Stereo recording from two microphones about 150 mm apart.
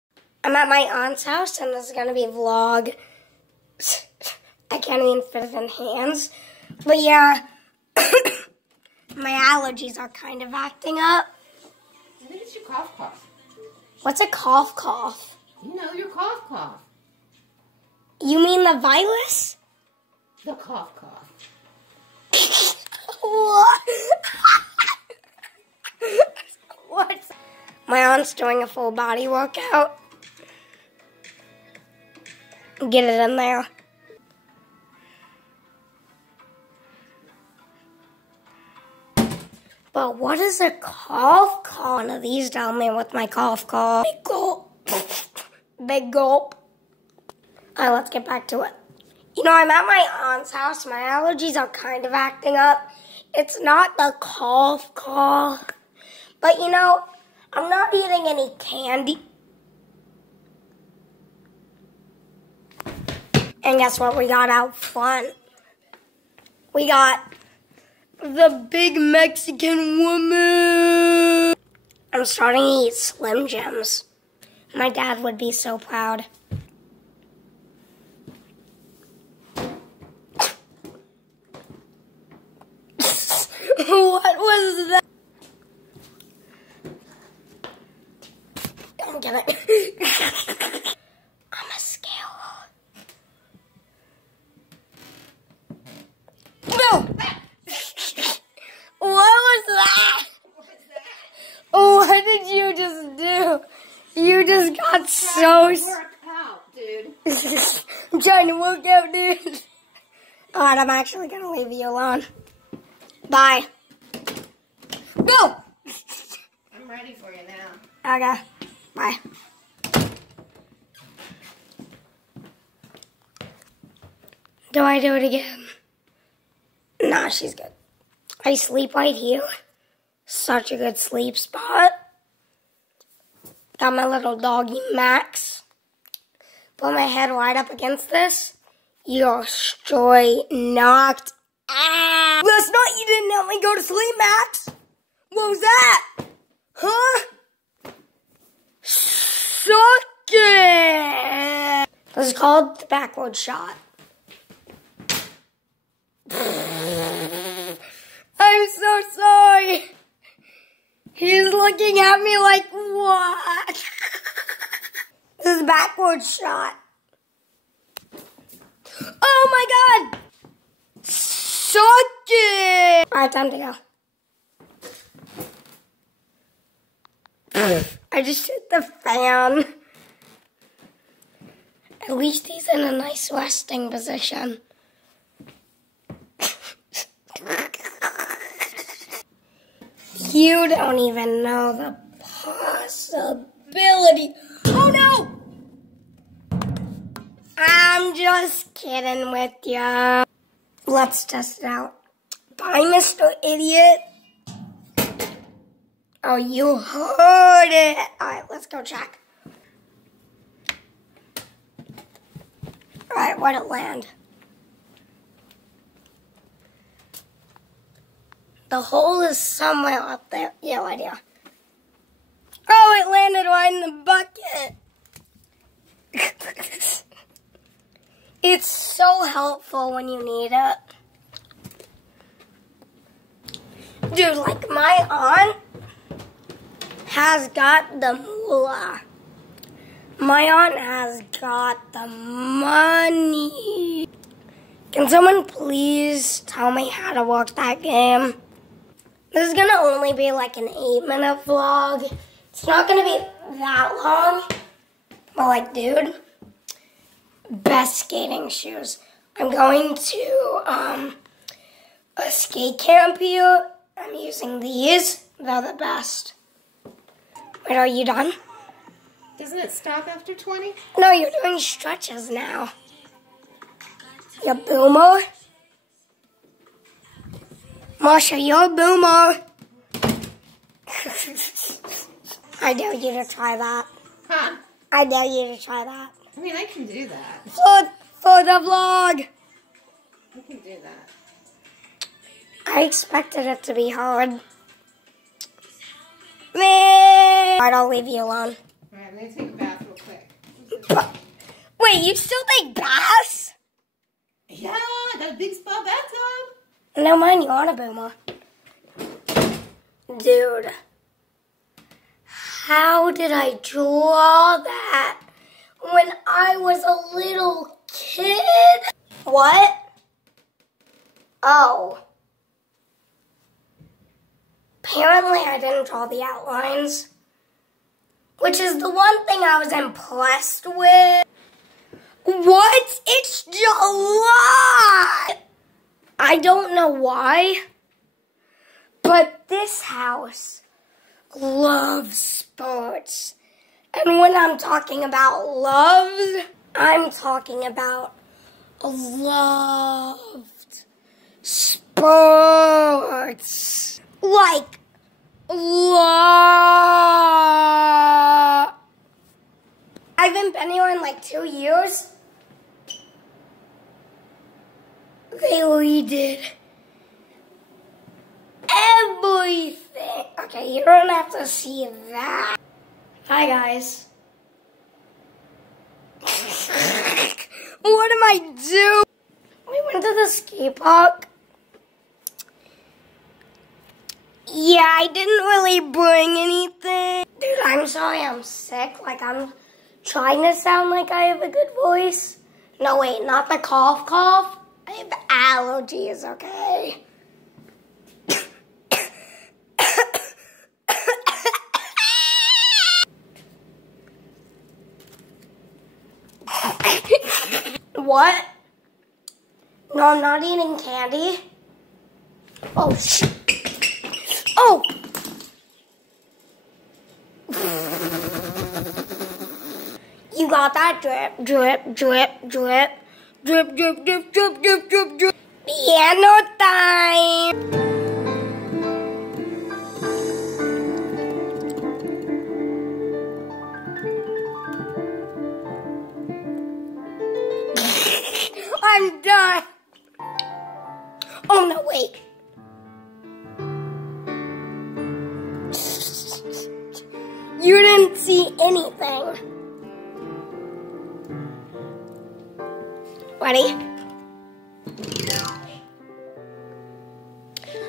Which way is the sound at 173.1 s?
15° left (ahead or behind).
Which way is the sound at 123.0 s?
Centre (ahead or behind).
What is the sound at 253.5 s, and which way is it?
Speech, 35° right (ahead or behind).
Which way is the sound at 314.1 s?
10° left (ahead or behind).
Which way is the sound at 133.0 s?
10° left (ahead or behind).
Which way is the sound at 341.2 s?
Centre (ahead or behind).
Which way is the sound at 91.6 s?
10° left (ahead or behind).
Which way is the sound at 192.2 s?
20° left (ahead or behind).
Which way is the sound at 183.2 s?
Centre (ahead or behind).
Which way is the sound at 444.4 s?
25° right (ahead or behind).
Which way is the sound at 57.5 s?
15° right (ahead or behind).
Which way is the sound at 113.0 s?
5° left (ahead or behind).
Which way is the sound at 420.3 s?
5° left (ahead or behind).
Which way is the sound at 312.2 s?
20° left (ahead or behind).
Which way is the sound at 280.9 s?
10° left (ahead or behind).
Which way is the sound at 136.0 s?
20° left (ahead or behind).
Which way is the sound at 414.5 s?
10° left (ahead or behind).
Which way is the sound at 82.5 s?
15° left (ahead or behind).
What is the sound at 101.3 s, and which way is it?
Music, 35° right (ahead or behind).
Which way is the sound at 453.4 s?
Centre (ahead or behind).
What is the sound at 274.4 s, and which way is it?
A woman's voice, 15° right (ahead or behind).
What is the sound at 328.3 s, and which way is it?
A woman's voice, 15° left (ahead or behind).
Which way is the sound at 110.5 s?
15° left (ahead or behind).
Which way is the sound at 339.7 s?
Centre (ahead or behind).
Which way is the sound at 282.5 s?
Centre (ahead or behind).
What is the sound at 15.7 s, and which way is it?
A woman's voice, 80° right.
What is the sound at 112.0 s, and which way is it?
Speech, centre (ahead or behind).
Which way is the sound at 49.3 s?
Centre (ahead or behind).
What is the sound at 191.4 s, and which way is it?
Speech, centre (ahead or behind).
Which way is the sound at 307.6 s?
15° right (ahead or behind).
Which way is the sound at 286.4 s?
75° right (ahead or behind).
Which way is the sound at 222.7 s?
10° left (ahead or behind).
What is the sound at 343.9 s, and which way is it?
A woman's voice, 10° right (ahead or behind).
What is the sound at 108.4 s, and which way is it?
Speech, 10° right (ahead or behind).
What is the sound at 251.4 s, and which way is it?
Music, 15° right (ahead or behind).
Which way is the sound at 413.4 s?
55° left (ahead or behind).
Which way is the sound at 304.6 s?
45° right (ahead or behind).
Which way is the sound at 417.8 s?
20° left (ahead or behind).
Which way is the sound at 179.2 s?
5° left (ahead or behind).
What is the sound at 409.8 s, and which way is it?
Speech, 20° right (ahead or behind).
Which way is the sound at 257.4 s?
Centre (ahead or behind).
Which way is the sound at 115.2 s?
30° left (ahead or behind).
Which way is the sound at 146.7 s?
20° left (ahead or behind).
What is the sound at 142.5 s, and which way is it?
Speech, 15° left (ahead or behind).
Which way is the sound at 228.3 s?
15° left (ahead or behind).